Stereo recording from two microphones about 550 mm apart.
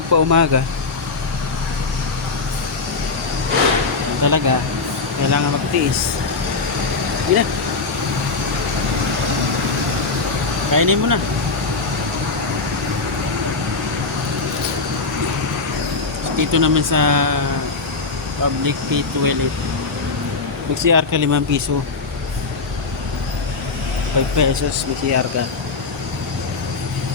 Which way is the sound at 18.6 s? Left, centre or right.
Right.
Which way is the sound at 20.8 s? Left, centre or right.
Right.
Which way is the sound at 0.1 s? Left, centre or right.
Right.